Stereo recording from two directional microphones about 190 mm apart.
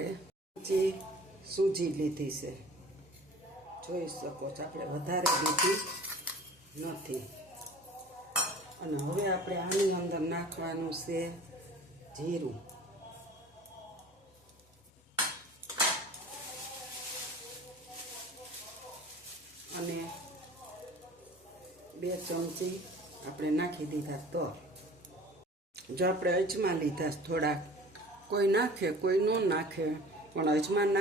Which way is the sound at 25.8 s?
55° right (ahead or behind).